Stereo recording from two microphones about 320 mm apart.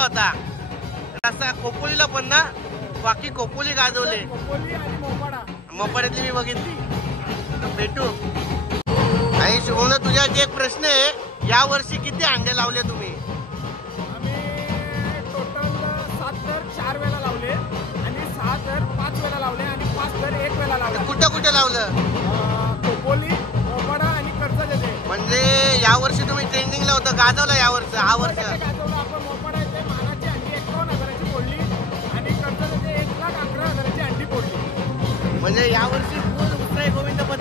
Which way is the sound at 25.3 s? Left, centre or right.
Centre.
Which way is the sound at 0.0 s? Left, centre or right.
Centre.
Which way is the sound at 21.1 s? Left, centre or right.
Centre.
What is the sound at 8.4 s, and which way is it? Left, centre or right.
Music, left.